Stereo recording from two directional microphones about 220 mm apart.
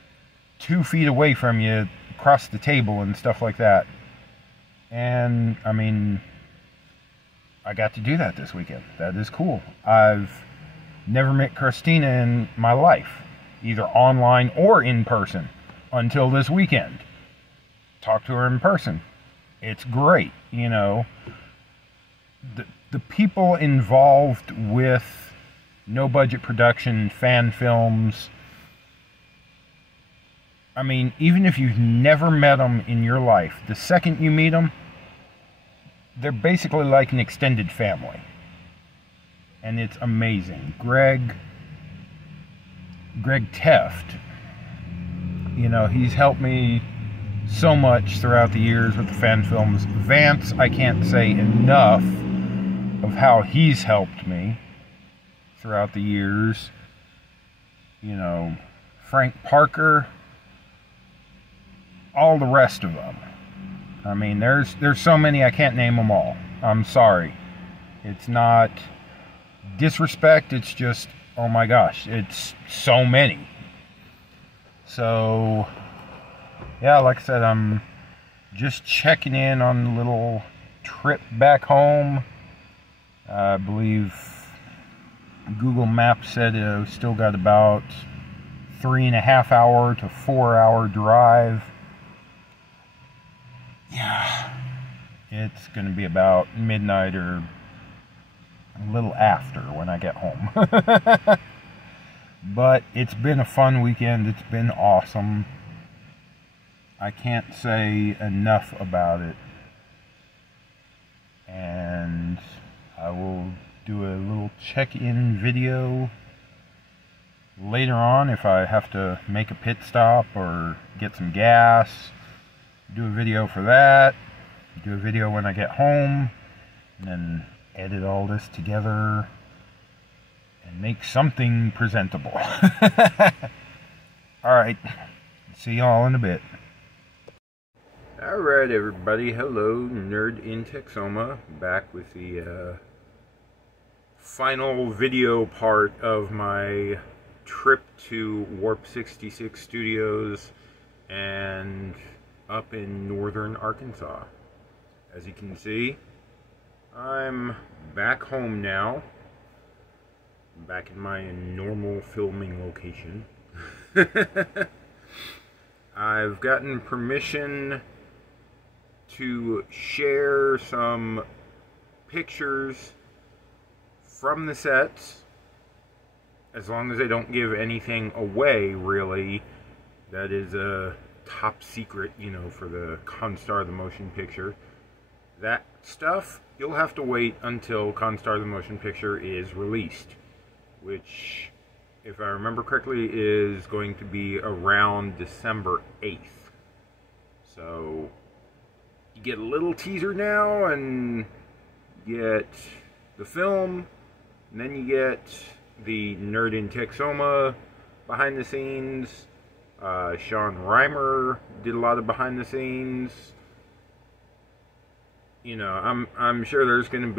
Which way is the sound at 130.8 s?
5° left (ahead or behind).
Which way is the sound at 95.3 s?
Centre (ahead or behind).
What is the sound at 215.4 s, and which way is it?
Speech, 5° right (ahead or behind).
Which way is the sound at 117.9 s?
5° left (ahead or behind).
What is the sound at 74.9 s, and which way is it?
Speech, 5° left (ahead or behind).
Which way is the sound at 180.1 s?
5° right (ahead or behind).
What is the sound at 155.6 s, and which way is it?
Speech, 5° right (ahead or behind).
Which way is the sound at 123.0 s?
5° left (ahead or behind).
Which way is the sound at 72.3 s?
35° left (ahead or behind).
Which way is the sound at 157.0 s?
5° right (ahead or behind).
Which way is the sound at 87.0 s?
5° left (ahead or behind).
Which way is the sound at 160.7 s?
5° right (ahead or behind).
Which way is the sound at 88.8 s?
5° left (ahead or behind).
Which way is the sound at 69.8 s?
Centre (ahead or behind).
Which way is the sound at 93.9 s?
10° left (ahead or behind).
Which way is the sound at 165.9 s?
5° right (ahead or behind).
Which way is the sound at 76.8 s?
5° left (ahead or behind).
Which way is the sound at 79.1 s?
5° left (ahead or behind).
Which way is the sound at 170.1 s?
Centre (ahead or behind).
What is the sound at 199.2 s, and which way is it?
Speech, 5° right (ahead or behind).